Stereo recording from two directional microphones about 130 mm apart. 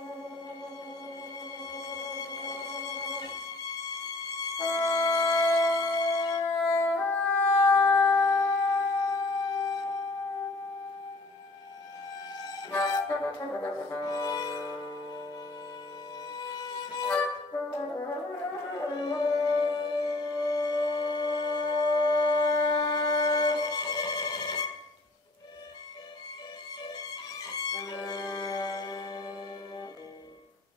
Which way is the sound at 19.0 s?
30° left (ahead or behind).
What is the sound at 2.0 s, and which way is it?
Music, 30° left (ahead or behind).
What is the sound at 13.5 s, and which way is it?
Brass instrument, 20° left (ahead or behind).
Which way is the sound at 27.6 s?
30° left (ahead or behind).